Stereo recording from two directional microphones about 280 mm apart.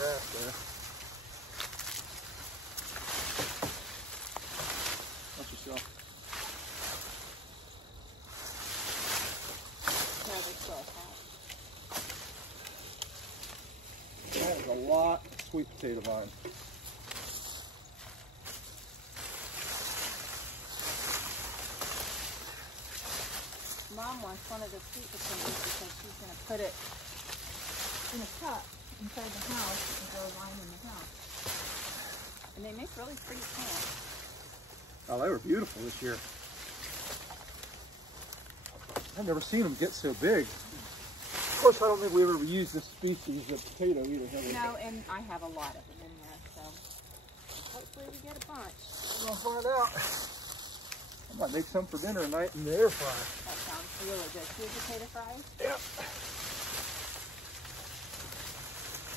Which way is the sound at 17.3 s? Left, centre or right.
Centre.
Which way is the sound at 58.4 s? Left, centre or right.
Centre.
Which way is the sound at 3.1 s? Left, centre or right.
Centre.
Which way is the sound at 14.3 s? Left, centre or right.
Right.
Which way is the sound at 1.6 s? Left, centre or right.
Centre.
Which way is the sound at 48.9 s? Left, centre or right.
Centre.